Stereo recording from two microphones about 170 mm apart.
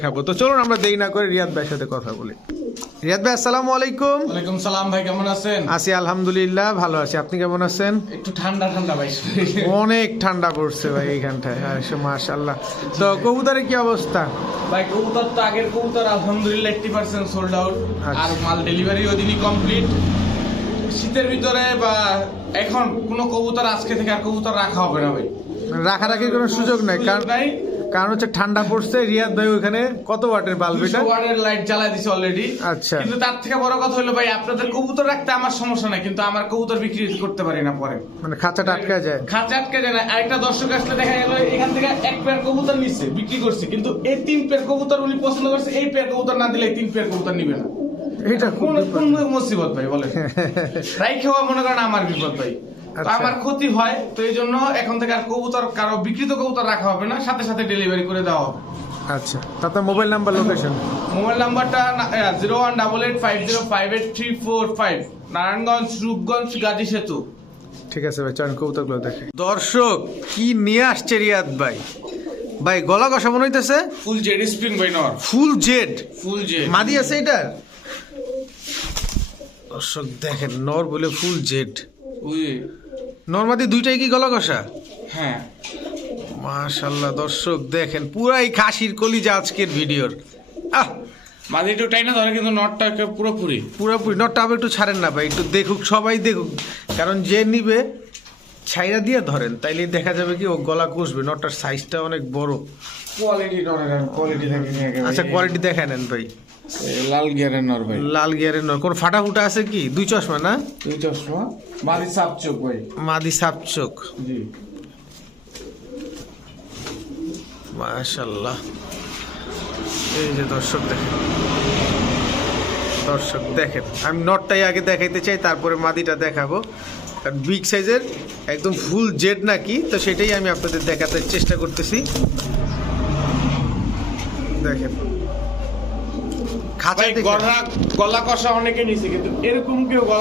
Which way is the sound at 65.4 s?
5° right (ahead or behind).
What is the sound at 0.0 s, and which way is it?
A man's voice, 5° left (ahead or behind).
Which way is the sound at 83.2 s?
Centre (ahead or behind).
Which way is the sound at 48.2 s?
15° left (ahead or behind).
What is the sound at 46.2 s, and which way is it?
Speech, 20° right (ahead or behind).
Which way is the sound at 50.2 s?
15° left (ahead or behind).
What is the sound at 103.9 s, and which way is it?
A man's voice, 75° right (ahead or behind).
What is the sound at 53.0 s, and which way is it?
A man's voice, 5° left (ahead or behind).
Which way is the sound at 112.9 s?
Centre (ahead or behind).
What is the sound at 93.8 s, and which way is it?
A man's voice, centre (ahead or behind).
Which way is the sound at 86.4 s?
Centre (ahead or behind).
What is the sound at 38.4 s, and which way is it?
A man's voice, 10° left (ahead or behind).